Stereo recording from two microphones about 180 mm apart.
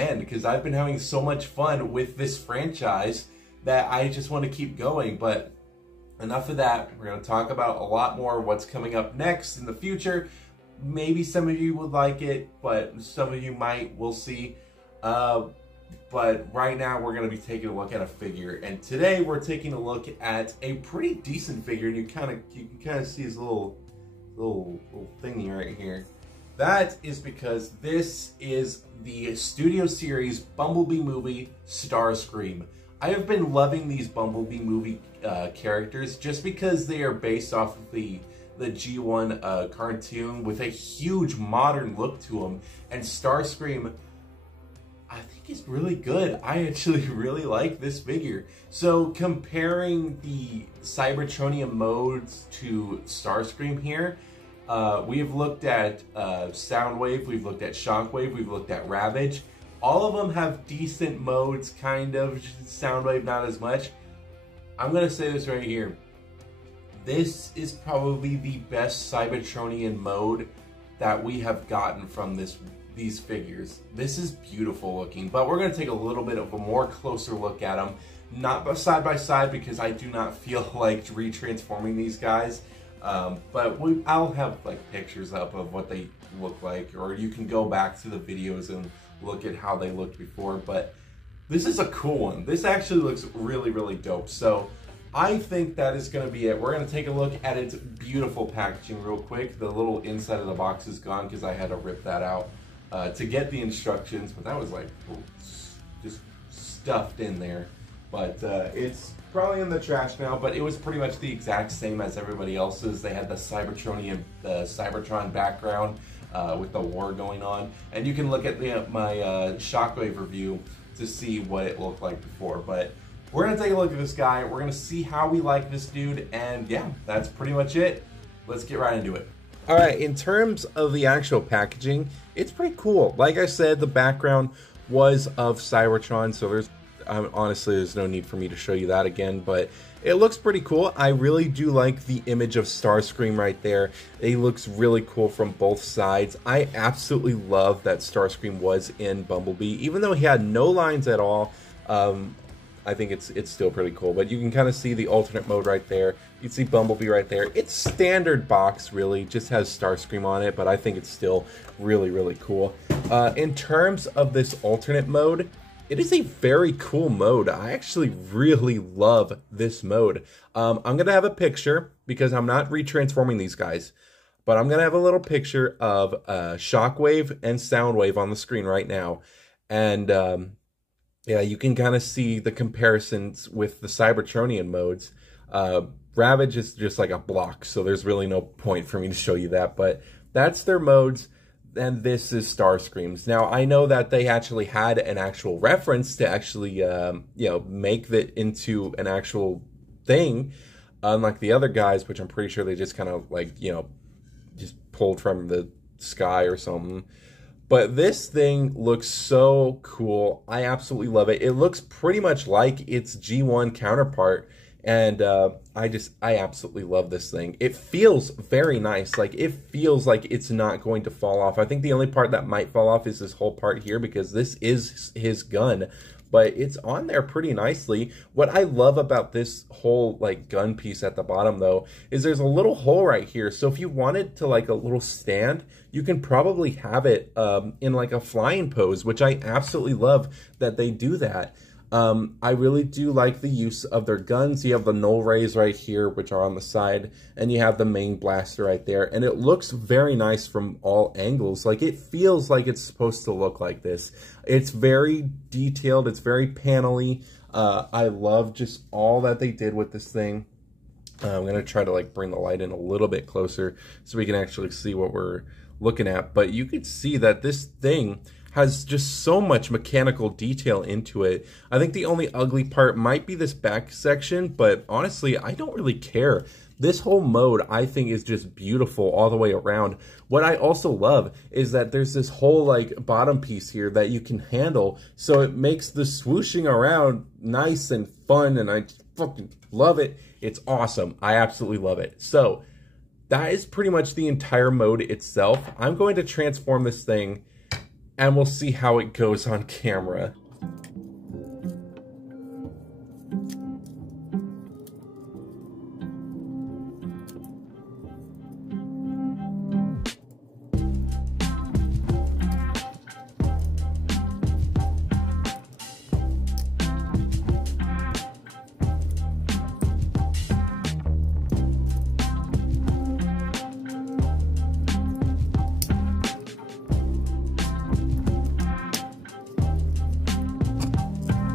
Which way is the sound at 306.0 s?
Centre (ahead or behind).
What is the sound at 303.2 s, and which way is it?
Music, centre (ahead or behind).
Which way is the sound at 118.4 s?
5° right (ahead or behind).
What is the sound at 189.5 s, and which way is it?
Speech, 10° right (ahead or behind).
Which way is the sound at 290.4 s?
5° right (ahead or behind).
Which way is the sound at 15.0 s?
Centre (ahead or behind).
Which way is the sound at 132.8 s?
15° right (ahead or behind).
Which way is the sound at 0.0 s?
5° right (ahead or behind).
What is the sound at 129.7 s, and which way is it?
Speech, centre (ahead or behind).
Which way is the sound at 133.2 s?
5° right (ahead or behind).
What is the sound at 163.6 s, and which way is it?
Speech, 5° left (ahead or behind).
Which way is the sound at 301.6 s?
Centre (ahead or behind).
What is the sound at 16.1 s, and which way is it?
Speech, 5° right (ahead or behind).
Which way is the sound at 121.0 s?
5° right (ahead or behind).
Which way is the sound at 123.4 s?
Centre (ahead or behind).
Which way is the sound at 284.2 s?
20° right (ahead or behind).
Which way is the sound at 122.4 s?
10° left (ahead or behind).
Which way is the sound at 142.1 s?
Centre (ahead or behind).